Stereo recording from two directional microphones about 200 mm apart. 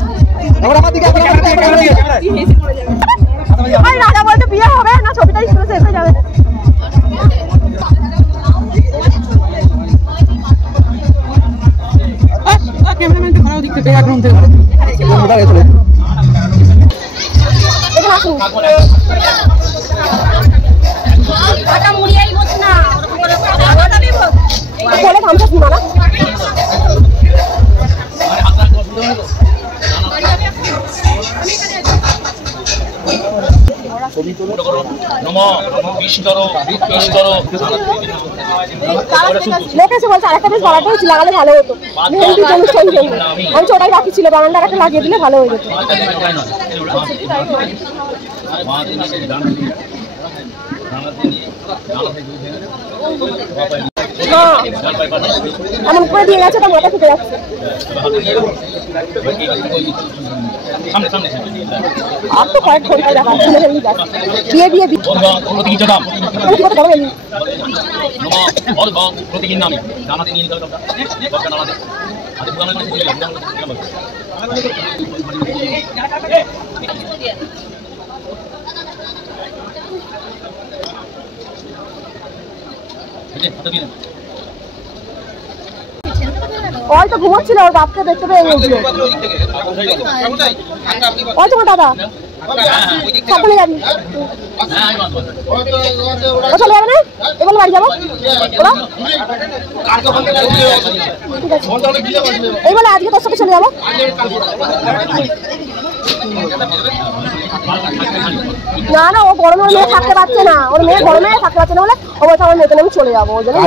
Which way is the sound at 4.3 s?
5° left (ahead or behind).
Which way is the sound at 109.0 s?
15° right (ahead or behind).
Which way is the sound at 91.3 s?
25° right (ahead or behind).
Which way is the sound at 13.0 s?
20° right (ahead or behind).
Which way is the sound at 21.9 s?
55° left (ahead or behind).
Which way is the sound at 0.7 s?
30° left (ahead or behind).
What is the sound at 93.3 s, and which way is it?
Speech, 20° right (ahead or behind).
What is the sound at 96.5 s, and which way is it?
Speech, 20° right (ahead or behind).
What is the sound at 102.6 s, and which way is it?
Speech, 20° right (ahead or behind).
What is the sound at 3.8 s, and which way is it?
Speech, 5° right (ahead or behind).